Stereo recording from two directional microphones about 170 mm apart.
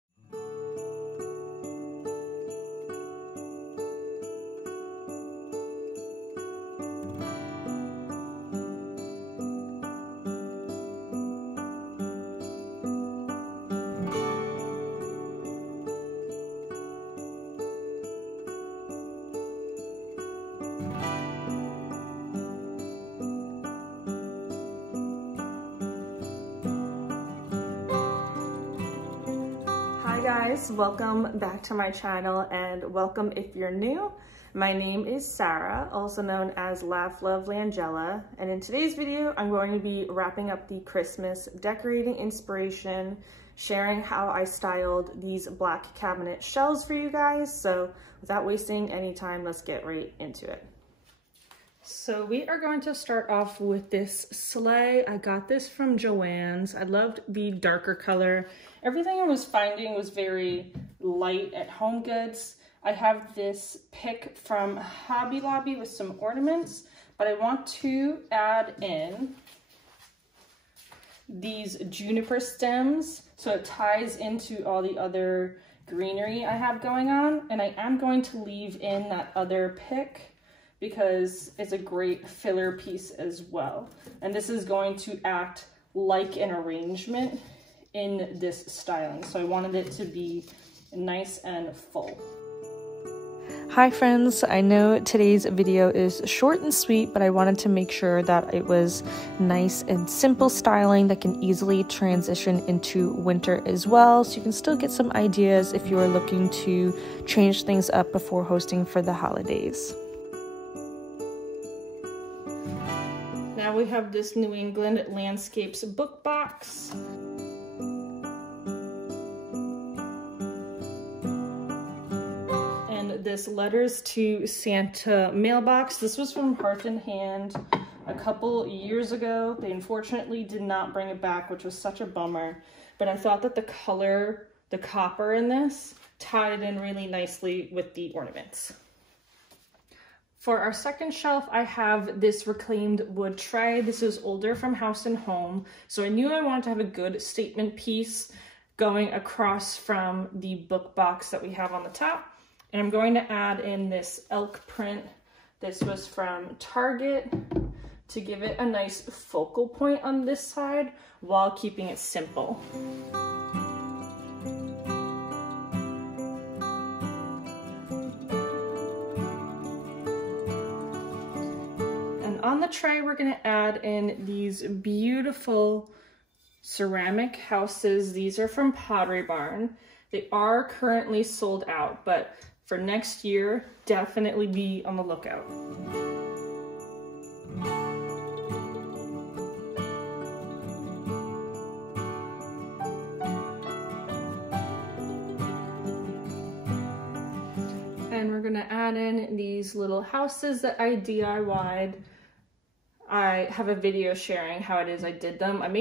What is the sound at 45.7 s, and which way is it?
A woman's voice, 20° right (ahead or behind).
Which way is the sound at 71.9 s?
40° right (ahead or behind).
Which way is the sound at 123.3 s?
45° right (ahead or behind).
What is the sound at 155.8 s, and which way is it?
Speech, centre (ahead or behind).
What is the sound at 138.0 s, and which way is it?
Speech, 50° right (ahead or behind).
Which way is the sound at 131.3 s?
Centre (ahead or behind).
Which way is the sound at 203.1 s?
55° right (ahead or behind).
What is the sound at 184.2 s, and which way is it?
Speech, 55° right (ahead or behind).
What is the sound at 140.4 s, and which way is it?
A woman's voice, 60° right (ahead or behind).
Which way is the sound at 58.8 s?
40° right (ahead or behind).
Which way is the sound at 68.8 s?
5° right (ahead or behind).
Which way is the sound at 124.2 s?
50° right (ahead or behind).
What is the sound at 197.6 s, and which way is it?
A woman's voice, 70° right (ahead or behind).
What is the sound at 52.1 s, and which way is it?
Speech, 55° right (ahead or behind).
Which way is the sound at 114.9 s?
40° right (ahead or behind).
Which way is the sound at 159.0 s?
20° right (ahead or behind).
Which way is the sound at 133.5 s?
45° right (ahead or behind).